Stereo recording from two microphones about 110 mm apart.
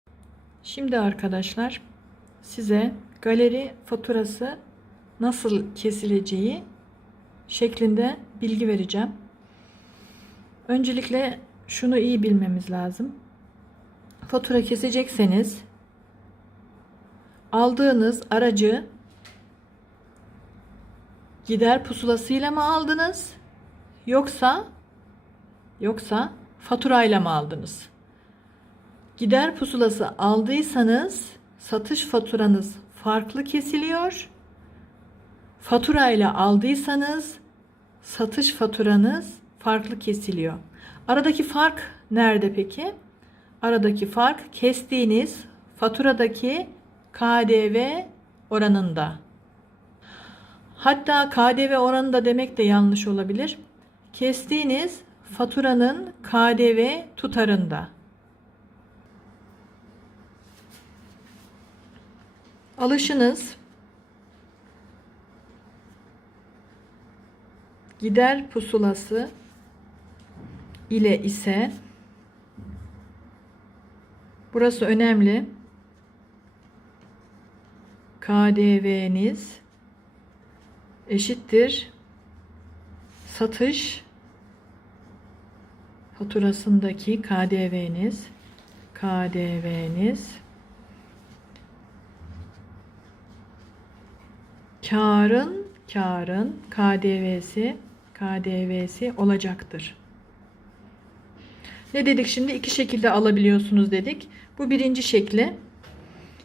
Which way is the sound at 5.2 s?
5° right (ahead or behind).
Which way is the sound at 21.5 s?
15° right (ahead or behind).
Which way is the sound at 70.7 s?
15° left (ahead or behind).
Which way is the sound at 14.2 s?
20° right (ahead or behind).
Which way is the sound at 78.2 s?
10° left (ahead or behind).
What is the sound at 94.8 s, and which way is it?
Speech, 10° left (ahead or behind).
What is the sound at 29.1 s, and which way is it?
A woman's voice, 15° right (ahead or behind).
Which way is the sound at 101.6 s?
15° left (ahead or behind).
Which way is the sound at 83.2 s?
10° left (ahead or behind).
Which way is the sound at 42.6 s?
20° right (ahead or behind).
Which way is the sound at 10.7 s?
20° right (ahead or behind).